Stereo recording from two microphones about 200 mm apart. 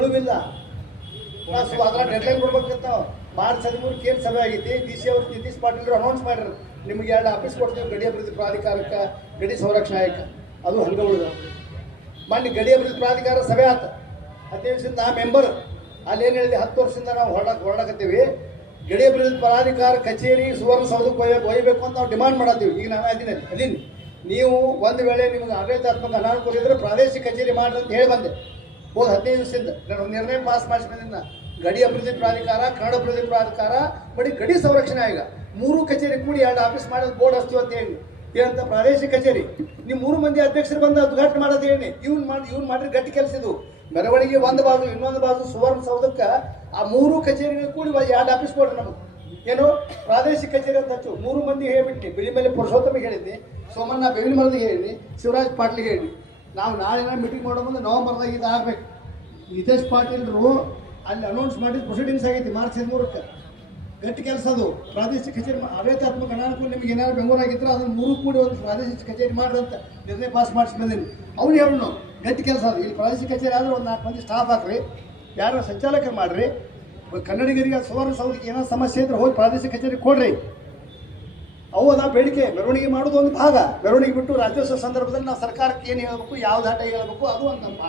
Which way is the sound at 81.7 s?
15° left (ahead or behind).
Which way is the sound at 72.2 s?
35° left (ahead or behind).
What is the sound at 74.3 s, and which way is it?
A man's voice, centre (ahead or behind).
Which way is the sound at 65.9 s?
50° left (ahead or behind).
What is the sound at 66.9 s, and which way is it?
A man's voice, 55° left (ahead or behind).